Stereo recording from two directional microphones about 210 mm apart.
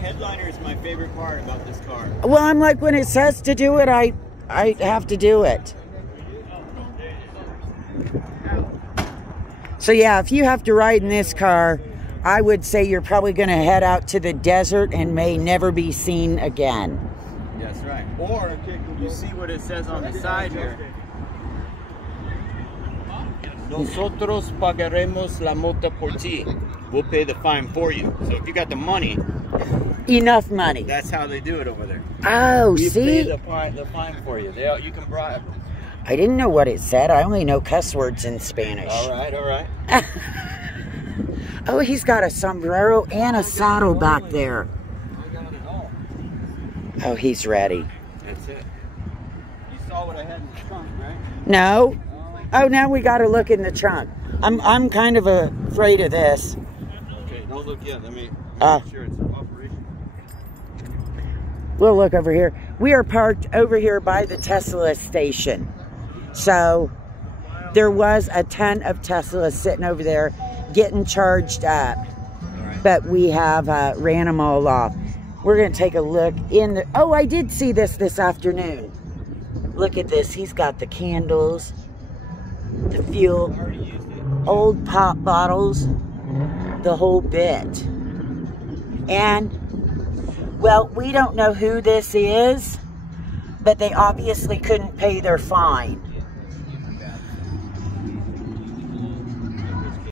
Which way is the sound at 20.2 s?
Centre (ahead or behind).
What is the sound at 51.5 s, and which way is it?
Speech, 5° right (ahead or behind).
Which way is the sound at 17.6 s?
45° left (ahead or behind).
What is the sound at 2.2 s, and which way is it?
Speech, centre (ahead or behind).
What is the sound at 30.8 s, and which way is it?
Speech, 50° left (ahead or behind).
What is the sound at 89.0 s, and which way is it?
Speech, 15° right (ahead or behind).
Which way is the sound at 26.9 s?
40° left (ahead or behind).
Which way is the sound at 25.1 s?
40° left (ahead or behind).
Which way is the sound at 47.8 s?
55° right (ahead or behind).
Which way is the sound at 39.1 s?
30° right (ahead or behind).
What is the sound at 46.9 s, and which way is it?
Speech, 5° right (ahead or behind).